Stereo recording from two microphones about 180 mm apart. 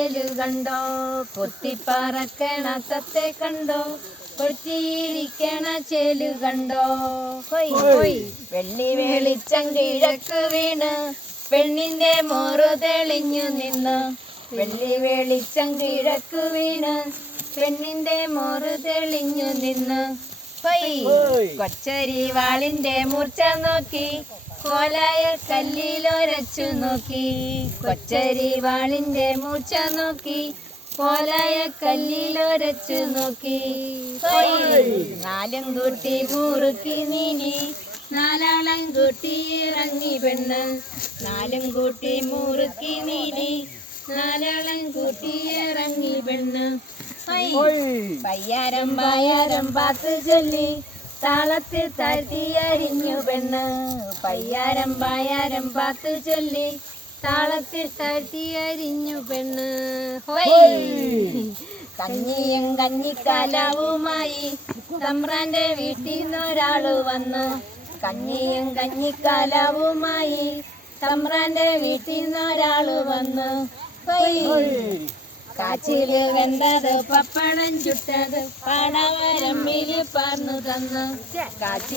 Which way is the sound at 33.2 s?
5° right (ahead or behind).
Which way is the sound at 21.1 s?
20° right (ahead or behind).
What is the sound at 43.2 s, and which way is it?
Child singing, 35° left (ahead or behind).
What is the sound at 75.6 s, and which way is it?
Music, 15° left (ahead or behind).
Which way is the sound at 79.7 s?
25° left (ahead or behind).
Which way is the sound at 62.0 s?
20° left (ahead or behind).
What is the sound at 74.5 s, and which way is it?
Speech, 15° right (ahead or behind).